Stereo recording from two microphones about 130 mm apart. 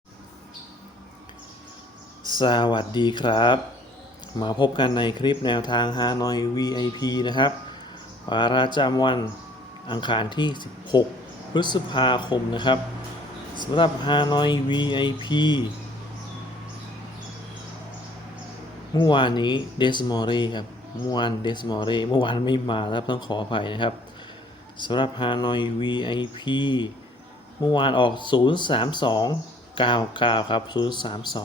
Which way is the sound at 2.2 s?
35° left (ahead or behind).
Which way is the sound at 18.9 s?
35° left (ahead or behind).